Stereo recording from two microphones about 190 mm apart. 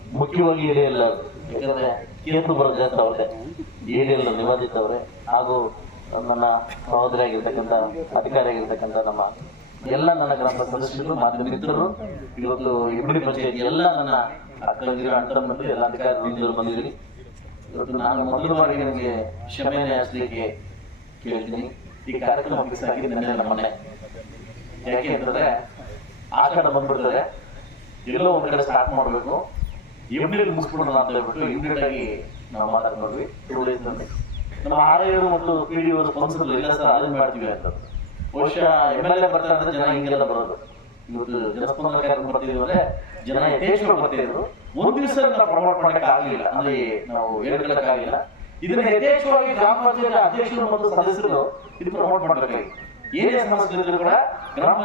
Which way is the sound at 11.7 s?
45° left (ahead or behind).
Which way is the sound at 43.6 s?
25° left (ahead or behind).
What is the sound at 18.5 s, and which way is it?
A man's voice, 35° left (ahead or behind).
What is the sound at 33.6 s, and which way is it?
A man's voice, 35° left (ahead or behind).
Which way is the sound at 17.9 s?
35° left (ahead or behind).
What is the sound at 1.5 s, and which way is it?
A man's voice, 50° left (ahead or behind).